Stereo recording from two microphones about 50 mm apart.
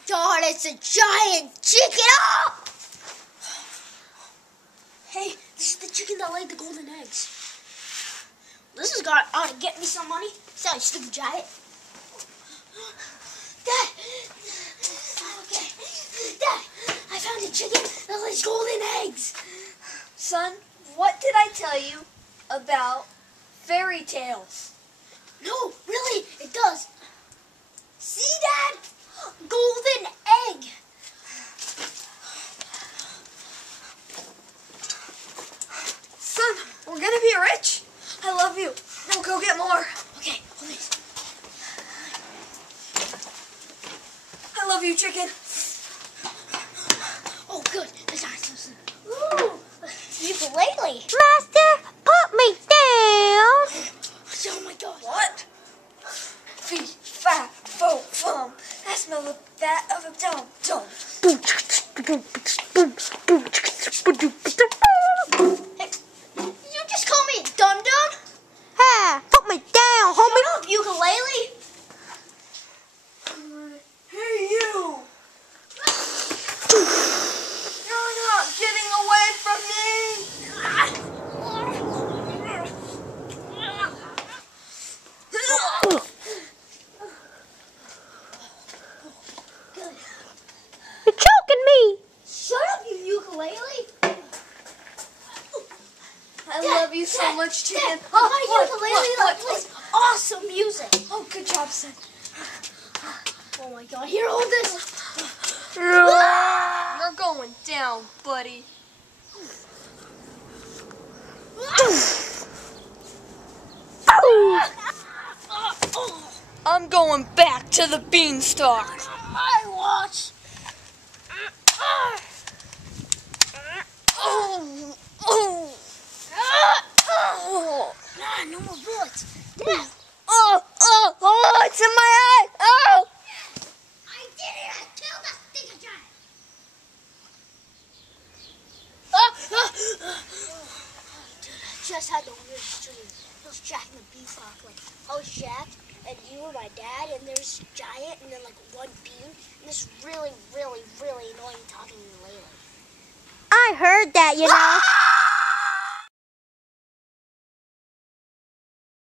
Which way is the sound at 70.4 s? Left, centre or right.
Centre.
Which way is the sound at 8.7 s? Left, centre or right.
Centre.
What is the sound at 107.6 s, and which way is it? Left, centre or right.
Speech, centre.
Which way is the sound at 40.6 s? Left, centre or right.
Centre.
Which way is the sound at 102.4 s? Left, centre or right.
Centre.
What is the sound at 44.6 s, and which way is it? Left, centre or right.
Speech, right.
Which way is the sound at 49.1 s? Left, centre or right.
Centre.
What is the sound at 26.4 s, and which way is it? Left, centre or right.
Speech, centre.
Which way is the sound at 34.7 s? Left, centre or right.
Centre.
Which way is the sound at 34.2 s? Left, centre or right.
Left.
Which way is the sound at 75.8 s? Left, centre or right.
Centre.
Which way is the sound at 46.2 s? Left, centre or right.
Right.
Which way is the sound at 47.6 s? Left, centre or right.
Centre.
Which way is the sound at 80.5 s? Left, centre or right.
Centre.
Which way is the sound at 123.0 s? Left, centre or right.
Centre.